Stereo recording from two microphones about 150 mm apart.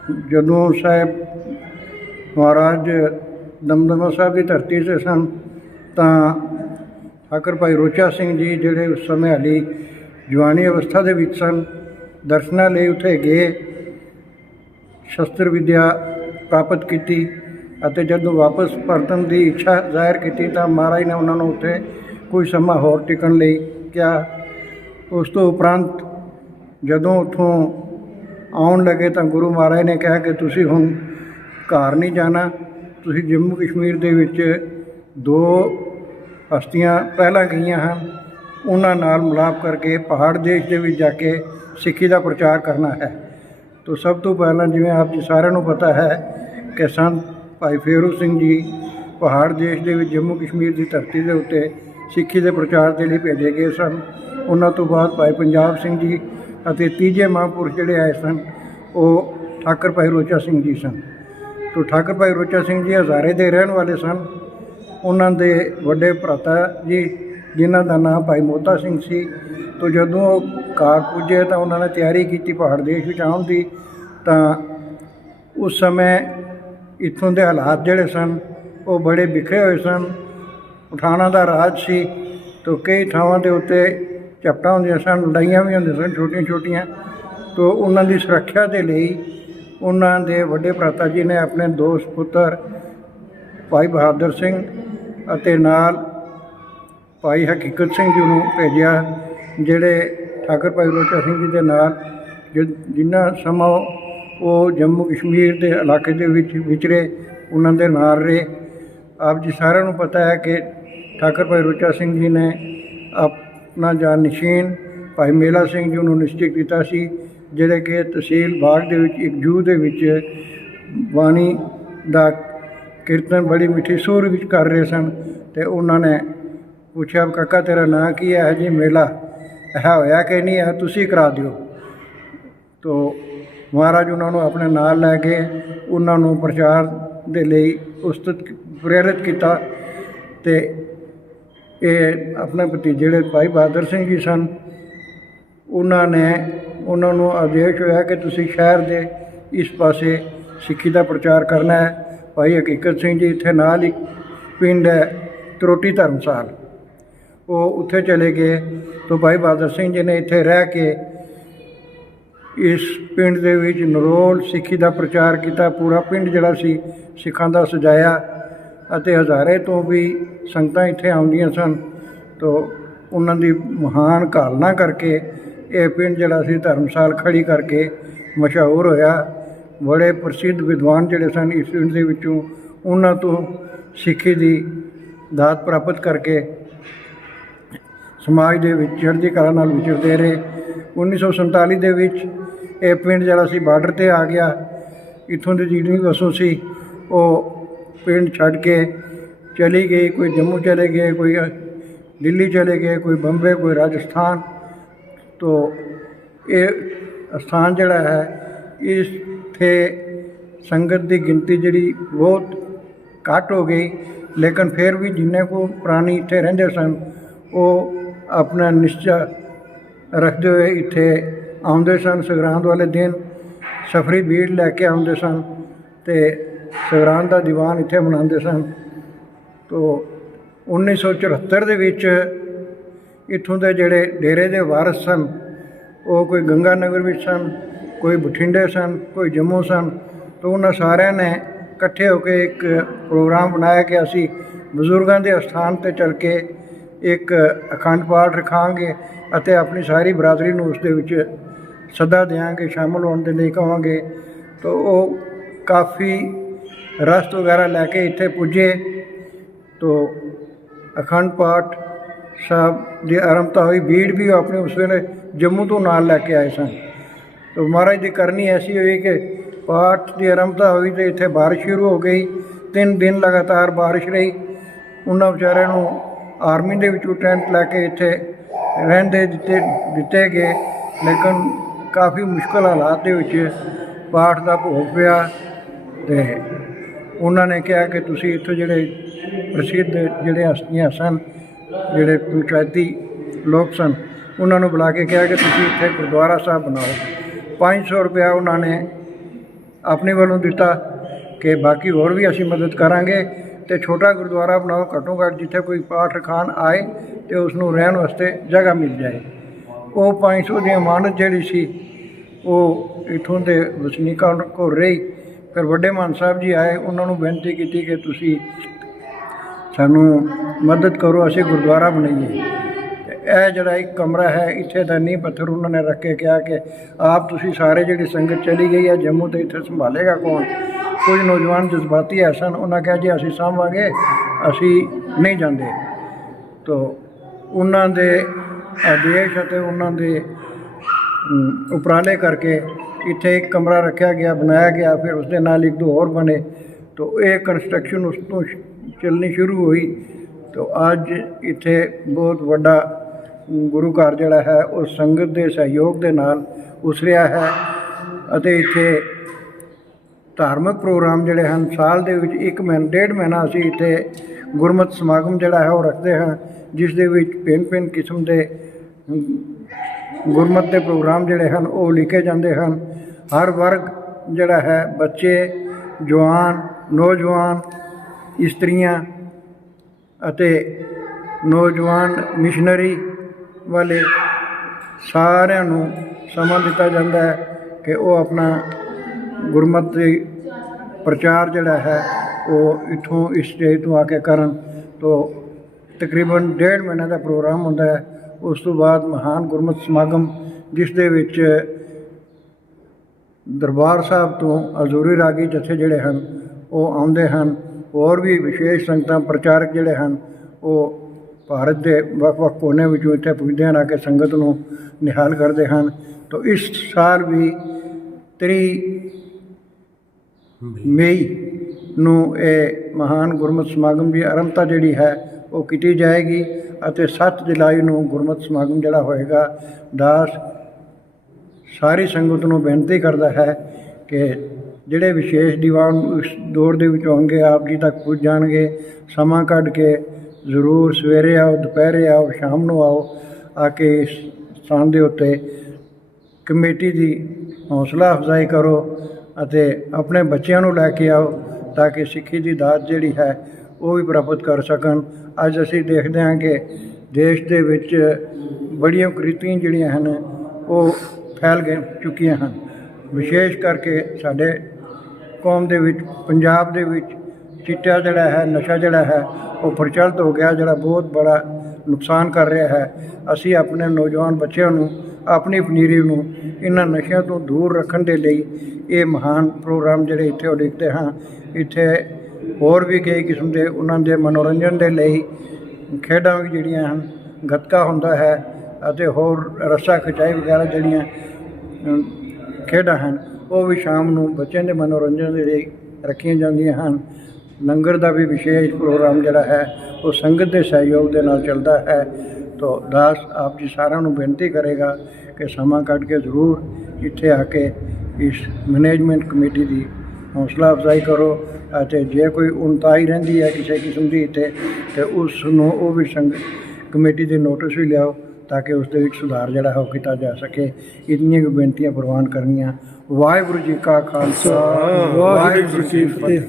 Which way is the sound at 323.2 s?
10° left (ahead or behind).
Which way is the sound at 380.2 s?
10° left (ahead or behind).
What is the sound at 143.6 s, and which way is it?
Speech, 15° left (ahead or behind).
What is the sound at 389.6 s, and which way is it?
A man's voice, 10° left (ahead or behind).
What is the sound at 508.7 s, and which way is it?
A man's voice, 10° left (ahead or behind).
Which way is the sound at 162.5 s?
10° left (ahead or behind).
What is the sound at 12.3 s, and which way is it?
A man's voice, 10° left (ahead or behind).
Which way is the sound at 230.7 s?
10° left (ahead or behind).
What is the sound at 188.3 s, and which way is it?
A man's voice, 10° left (ahead or behind).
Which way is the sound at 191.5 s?
10° left (ahead or behind).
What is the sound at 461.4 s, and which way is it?
A man's voice, 10° left (ahead or behind).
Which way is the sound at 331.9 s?
10° left (ahead or behind).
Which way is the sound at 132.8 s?
10° left (ahead or behind).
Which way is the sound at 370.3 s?
5° left (ahead or behind).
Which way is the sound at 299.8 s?
5° left (ahead or behind).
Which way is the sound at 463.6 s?
10° left (ahead or behind).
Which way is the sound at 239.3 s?
5° left (ahead or behind).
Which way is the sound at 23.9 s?
10° left (ahead or behind).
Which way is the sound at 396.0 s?
5° left (ahead or behind).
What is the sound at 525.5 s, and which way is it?
A man's voice, 15° right (ahead or behind).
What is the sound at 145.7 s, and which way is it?
Speech, 15° left (ahead or behind).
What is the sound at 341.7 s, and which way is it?
A man's voice, 5° left (ahead or behind).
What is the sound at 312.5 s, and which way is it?
A man's voice, 15° left (ahead or behind).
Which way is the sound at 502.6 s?
10° left (ahead or behind).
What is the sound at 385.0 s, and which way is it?
A man's voice, 5° left (ahead or behind).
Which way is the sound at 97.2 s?
10° left (ahead or behind).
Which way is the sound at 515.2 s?
5° left (ahead or behind).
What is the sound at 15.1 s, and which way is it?
A man's voice, 10° left (ahead or behind).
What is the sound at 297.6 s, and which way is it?
A man's voice, 5° left (ahead or behind).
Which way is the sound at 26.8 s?
10° left (ahead or behind).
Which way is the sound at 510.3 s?
5° left (ahead or behind).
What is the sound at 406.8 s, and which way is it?
A man's voice, 10° left (ahead or behind).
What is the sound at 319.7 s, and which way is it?
A man's voice, 10° left (ahead or behind).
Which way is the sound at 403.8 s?
20° left (ahead or behind).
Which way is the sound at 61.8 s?
5° left (ahead or behind).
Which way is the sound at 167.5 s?
10° left (ahead or behind).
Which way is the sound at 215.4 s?
10° left (ahead or behind).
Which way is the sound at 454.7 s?
5° left (ahead or behind).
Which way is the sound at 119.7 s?
10° left (ahead or behind).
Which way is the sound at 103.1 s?
15° left (ahead or behind).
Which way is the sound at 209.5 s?
10° left (ahead or behind).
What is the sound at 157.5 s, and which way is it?
Speech, 10° left (ahead or behind).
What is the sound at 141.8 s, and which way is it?
A man's voice, 15° left (ahead or behind).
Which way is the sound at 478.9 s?
Centre (ahead or behind).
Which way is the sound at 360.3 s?
15° left (ahead or behind).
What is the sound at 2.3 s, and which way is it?
A man's voice, 10° left (ahead or behind).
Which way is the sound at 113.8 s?
15° left (ahead or behind).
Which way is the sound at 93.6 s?
10° left (ahead or behind).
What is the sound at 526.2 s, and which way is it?
A man's voice, 10° left (ahead or behind).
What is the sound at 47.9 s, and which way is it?
A man's voice, 10° left (ahead or behind).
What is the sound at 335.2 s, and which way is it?
Speech, centre (ahead or behind).